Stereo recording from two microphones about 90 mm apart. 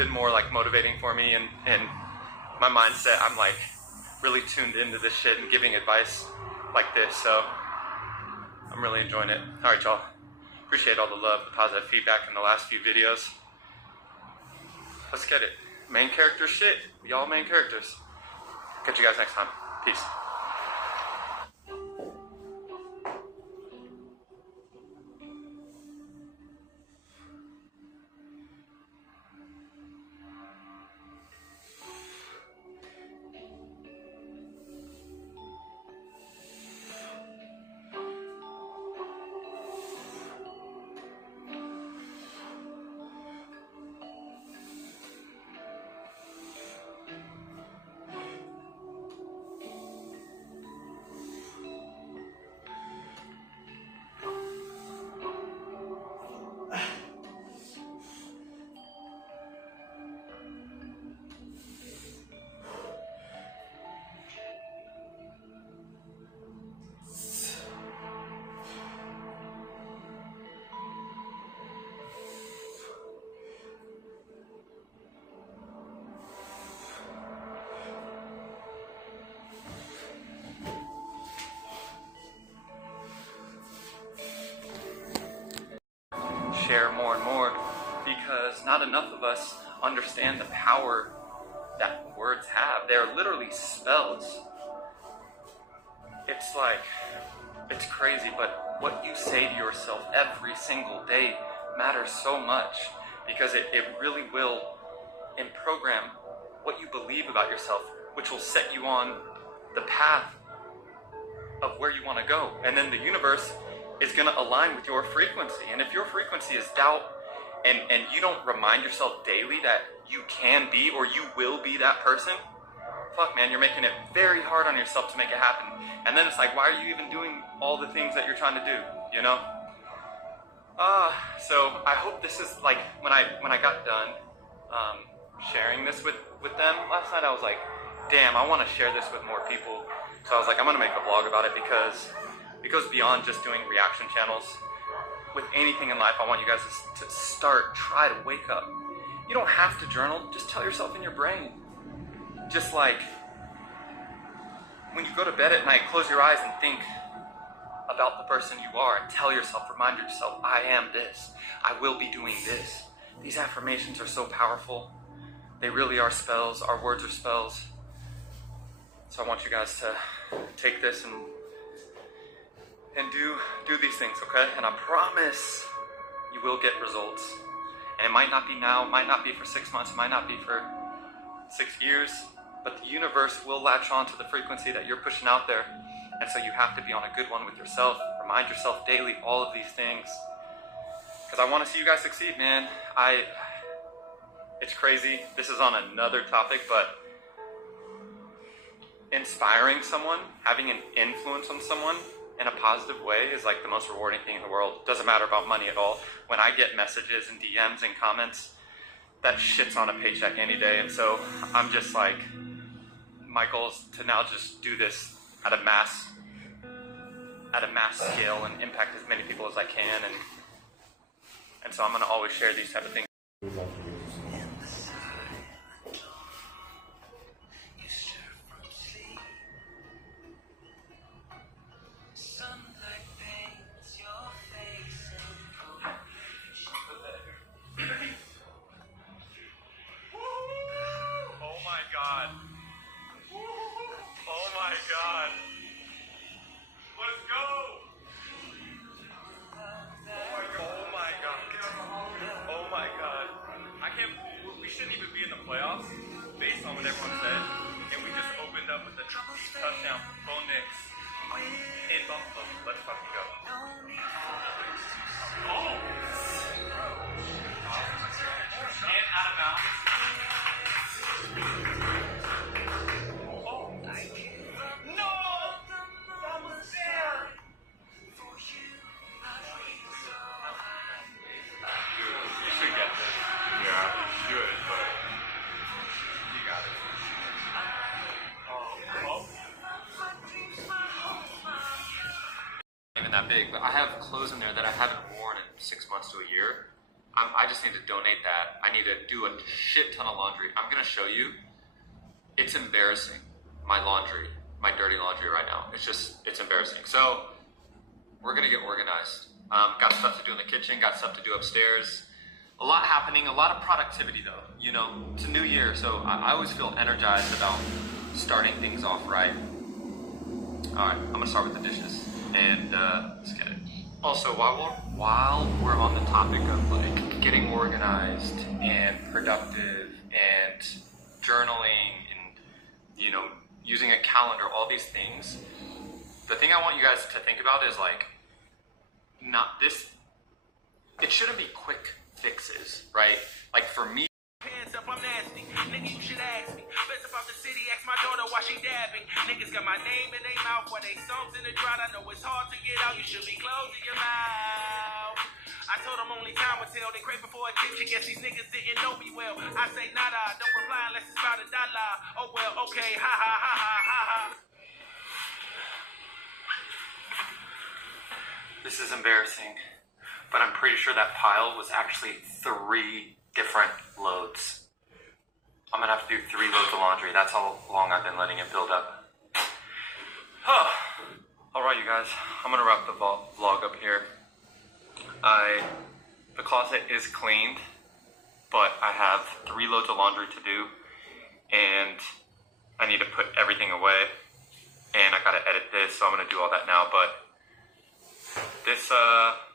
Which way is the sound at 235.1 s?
25° right (ahead or behind).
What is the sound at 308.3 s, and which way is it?
A man's voice, 50° right (ahead or behind).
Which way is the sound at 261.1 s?
25° right (ahead or behind).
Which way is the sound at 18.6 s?
35° right (ahead or behind).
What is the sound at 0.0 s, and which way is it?
Speech, 35° right (ahead or behind).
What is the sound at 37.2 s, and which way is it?
Music, 35° right (ahead or behind).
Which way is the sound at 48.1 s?
35° right (ahead or behind).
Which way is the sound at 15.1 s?
35° right (ahead or behind).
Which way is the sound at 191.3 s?
40° right (ahead or behind).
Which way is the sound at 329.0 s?
50° right (ahead or behind).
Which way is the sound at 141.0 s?
40° right (ahead or behind).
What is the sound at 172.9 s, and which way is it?
A man's voice, 40° right (ahead or behind).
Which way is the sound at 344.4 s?
25° right (ahead or behind).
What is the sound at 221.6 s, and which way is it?
Speech, 35° right (ahead or behind).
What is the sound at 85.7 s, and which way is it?
Speech, 35° right (ahead or behind).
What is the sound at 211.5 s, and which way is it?
Speech, 40° right (ahead or behind).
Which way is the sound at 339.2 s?
45° right (ahead or behind).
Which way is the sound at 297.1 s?
45° right (ahead or behind).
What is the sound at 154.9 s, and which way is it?
A man's voice, 40° right (ahead or behind).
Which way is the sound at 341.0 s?
45° right (ahead or behind).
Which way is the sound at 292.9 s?
45° right (ahead or behind).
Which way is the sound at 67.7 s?
35° right (ahead or behind).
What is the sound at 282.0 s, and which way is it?
Music, 25° right (ahead or behind).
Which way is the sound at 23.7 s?
35° right (ahead or behind).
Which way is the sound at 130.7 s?
40° right (ahead or behind).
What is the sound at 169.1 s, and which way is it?
A man's voice, 35° right (ahead or behind).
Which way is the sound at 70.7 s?
35° right (ahead or behind).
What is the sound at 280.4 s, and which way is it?
Music, 25° right (ahead or behind).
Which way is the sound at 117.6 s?
40° right (ahead or behind).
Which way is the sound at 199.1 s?
40° right (ahead or behind).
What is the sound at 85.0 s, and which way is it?
Music, 25° right (ahead or behind).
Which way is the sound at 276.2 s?
25° right (ahead or behind).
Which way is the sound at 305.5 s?
45° right (ahead or behind).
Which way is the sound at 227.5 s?
25° right (ahead or behind).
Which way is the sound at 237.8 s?
25° right (ahead or behind).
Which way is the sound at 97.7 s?
35° right (ahead or behind).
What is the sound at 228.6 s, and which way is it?
Music, 25° right (ahead or behind).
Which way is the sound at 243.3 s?
25° right (ahead or behind).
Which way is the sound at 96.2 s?
35° right (ahead or behind).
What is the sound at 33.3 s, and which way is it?
Music, 35° right (ahead or behind).